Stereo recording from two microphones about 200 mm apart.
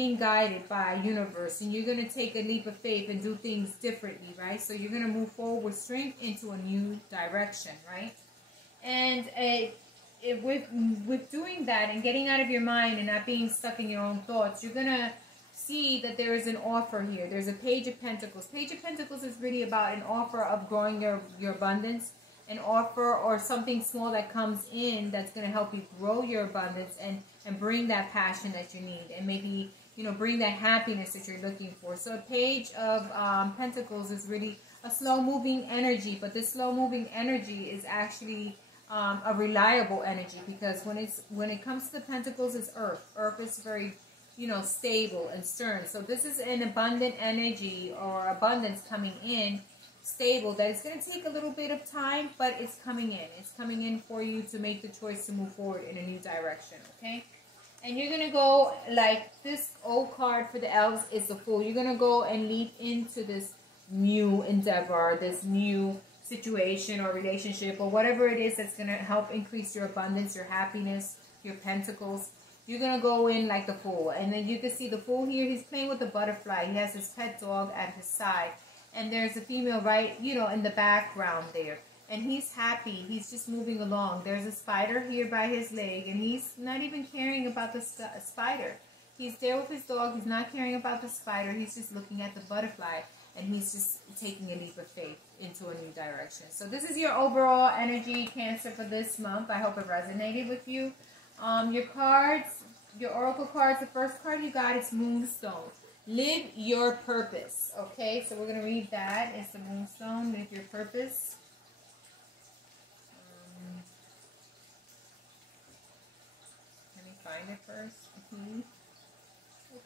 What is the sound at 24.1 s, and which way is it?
A woman's voice, 15° left (ahead or behind).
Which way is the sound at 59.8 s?
20° left (ahead or behind).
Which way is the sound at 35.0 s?
15° left (ahead or behind).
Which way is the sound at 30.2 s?
15° left (ahead or behind).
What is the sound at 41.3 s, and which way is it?
A woman's voice, 15° left (ahead or behind).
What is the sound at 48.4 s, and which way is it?
A woman's voice, 15° left (ahead or behind).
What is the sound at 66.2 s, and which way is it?
A woman's voice, 10° left (ahead or behind).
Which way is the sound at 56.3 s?
20° left (ahead or behind).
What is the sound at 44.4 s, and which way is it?
A woman's voice, 15° left (ahead or behind).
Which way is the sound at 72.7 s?
15° left (ahead or behind).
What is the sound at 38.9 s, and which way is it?
A woman's voice, 15° left (ahead or behind).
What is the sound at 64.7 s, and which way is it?
A woman's voice, 15° left (ahead or behind).